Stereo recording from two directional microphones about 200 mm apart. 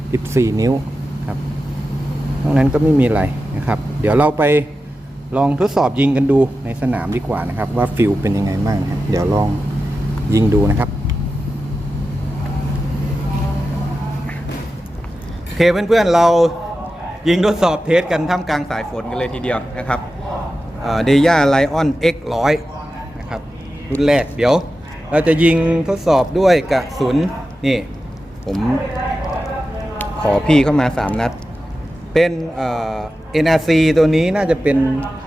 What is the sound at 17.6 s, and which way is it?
Speech, 5° right (ahead or behind).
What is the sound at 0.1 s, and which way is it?
Speech, 15° right (ahead or behind).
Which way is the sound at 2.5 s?
5° right (ahead or behind).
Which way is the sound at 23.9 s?
Centre (ahead or behind).